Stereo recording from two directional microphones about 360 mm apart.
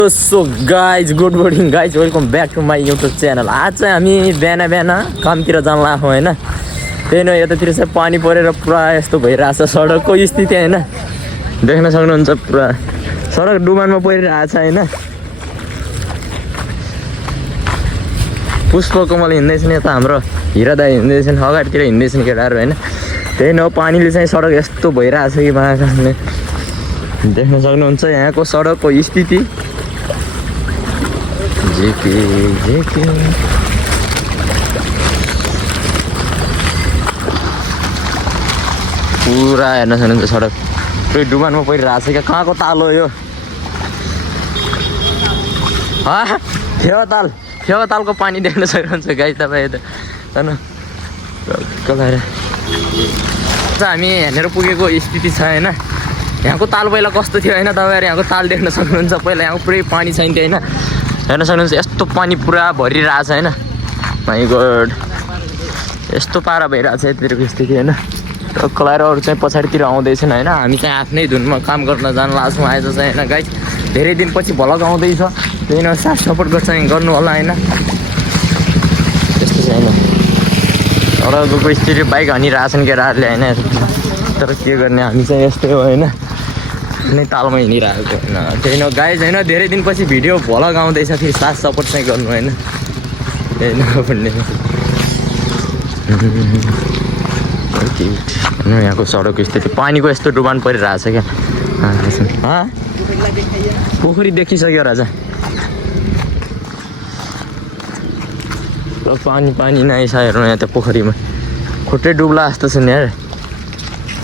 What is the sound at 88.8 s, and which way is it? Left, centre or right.
Speech, centre.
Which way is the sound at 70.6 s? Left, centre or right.
Centre.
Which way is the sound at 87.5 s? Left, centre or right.
Right.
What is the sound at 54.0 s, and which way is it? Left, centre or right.
Speech, centre.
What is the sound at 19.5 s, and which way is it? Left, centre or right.
Speech, centre.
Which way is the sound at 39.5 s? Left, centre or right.
Centre.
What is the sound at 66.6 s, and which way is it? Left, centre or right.
Speech, left.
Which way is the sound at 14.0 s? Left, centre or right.
Left.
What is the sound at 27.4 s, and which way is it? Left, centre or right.
Speech, left.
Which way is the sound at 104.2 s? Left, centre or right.
Left.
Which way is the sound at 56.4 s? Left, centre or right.
Centre.